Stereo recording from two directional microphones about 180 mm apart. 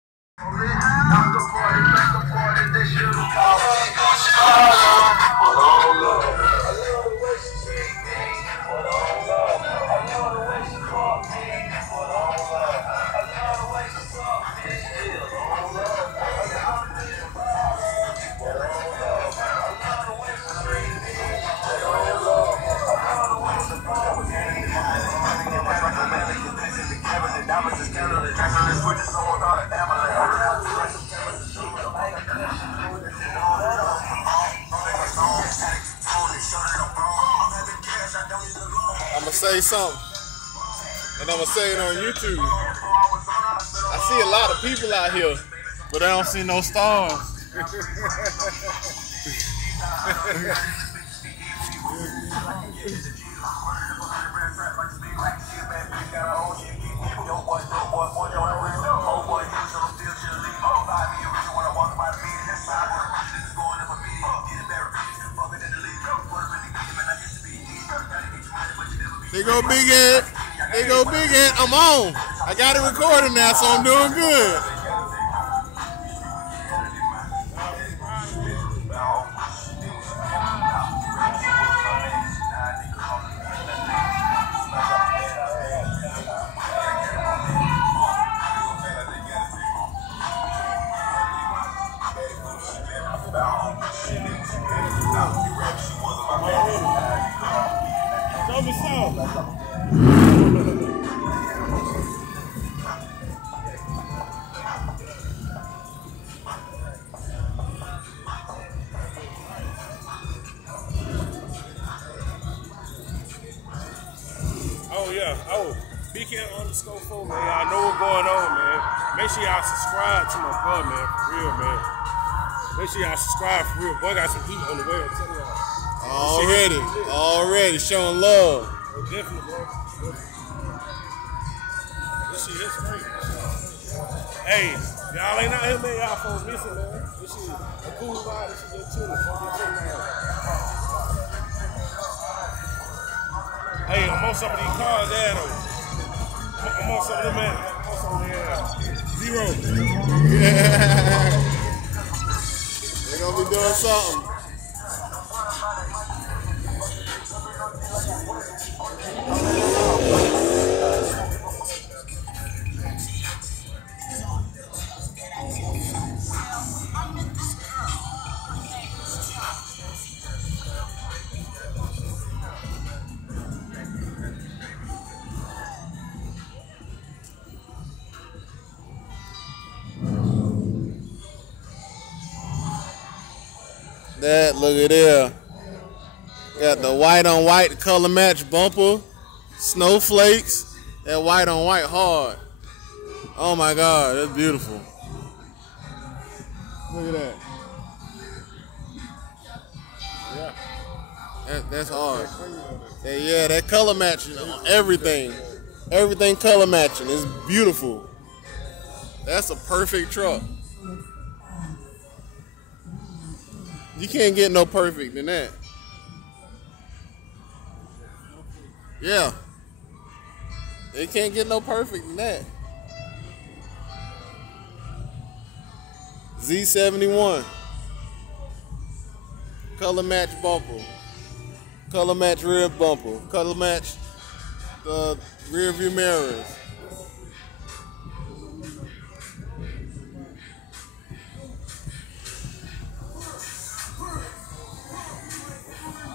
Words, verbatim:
I'ma say something, and I'ma say it on YouTube. I see a lot of people out here, but I don't see no stars. They go big head. They go big head. I'm on. I got it recorded now, so I'm doing good. Oh yeah, oh, B K underscore four, man. Y'all know what's going on, man. Make sure y'all subscribe to my boy, man, for real, man. Make sure y'all subscribe for real. Boy got some heat on the way, I'm telling y'all. Already, already showing love. Oh, definitely, bro. This shit is great. Hey, y'all ain't out here, man. Y'all folks missing, man. This shit a cool vibe. This shit just chilling. Hey, I'm on some of these cars there, though. I'm on some of them, man. I'm on some of them, Zero. Yeah. They're gonna be doing something. That, look at there. Got the white on white color match bumper, snowflakes. That white on white hard. Oh my God, that's beautiful. Look at that. Yeah. That, that's hard. Yeah, yeah, that color matching, everything. Everything color matching. It's beautiful. That's a perfect truck. You can't get no perfect than that. Yeah. They can't get no perfect than that. Z seventy-one. Color match bumper. Color match rear bumper. Color match the rear view mirrors.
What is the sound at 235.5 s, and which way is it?
A man's voice, 35° left (ahead or behind).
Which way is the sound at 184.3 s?
75° left (ahead or behind).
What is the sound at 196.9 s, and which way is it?
Speech, 30° left (ahead or behind).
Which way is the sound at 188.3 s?
60° left (ahead or behind).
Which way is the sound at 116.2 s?
20° left (ahead or behind).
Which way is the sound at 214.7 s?
40° left (ahead or behind).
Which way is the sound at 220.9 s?
50° left (ahead or behind).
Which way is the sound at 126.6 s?
55° left (ahead or behind).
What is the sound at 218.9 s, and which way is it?
A man's voice, 45° left (ahead or behind).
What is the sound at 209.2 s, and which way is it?
Speech, 45° left (ahead or behind).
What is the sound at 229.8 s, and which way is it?
A man's voice, 40° left (ahead or behind).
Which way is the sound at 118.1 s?
Centre (ahead or behind).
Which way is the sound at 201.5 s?
50° left (ahead or behind).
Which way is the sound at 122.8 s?
5° left (ahead or behind).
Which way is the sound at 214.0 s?
60° left (ahead or behind).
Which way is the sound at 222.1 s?
45° left (ahead or behind).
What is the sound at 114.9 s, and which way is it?
Music, 25° left (ahead or behind).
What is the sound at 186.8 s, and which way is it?
Speech, 50° left (ahead or behind).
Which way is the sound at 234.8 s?
25° left (ahead or behind).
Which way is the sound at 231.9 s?
55° left (ahead or behind).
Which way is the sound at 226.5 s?
55° left (ahead or behind).